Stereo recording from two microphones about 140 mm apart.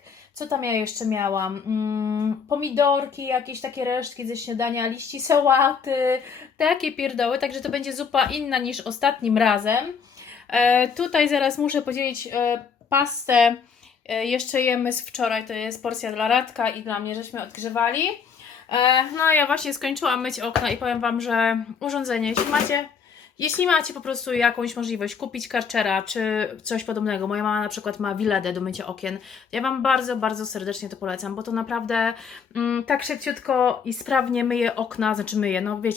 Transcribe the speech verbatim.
Co tam ja jeszcze miałam? Mm, pomidorki, jakieś takie resztki ze śniadania, liści sałaty, takie pierdoły, także to będzie zupa inna niż ostatnim razem. E, tutaj zaraz muszę podzielić e, pastę, e, jeszcze jemy z wczoraj, to jest porcja dla Radka i dla mnie, żeśmy odgrzewali. E, no ja właśnie skończyłam myć okna i powiem Wam, że urządzenie, jeśli macie... Jeśli macie po prostu jakąś możliwość kupić Karchera czy coś podobnego, moja mama na przykład ma Wiledę do mycia okien, ja Wam bardzo, bardzo serdecznie to polecam, bo to naprawdę mm, tak szybciutko i sprawnie myje okna, znaczy myje, no wiecie,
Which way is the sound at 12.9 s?
15° right (ahead or behind).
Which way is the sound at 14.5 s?
15° left (ahead or behind).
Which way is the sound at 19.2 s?
15° left (ahead or behind).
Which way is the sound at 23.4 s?
15° left (ahead or behind).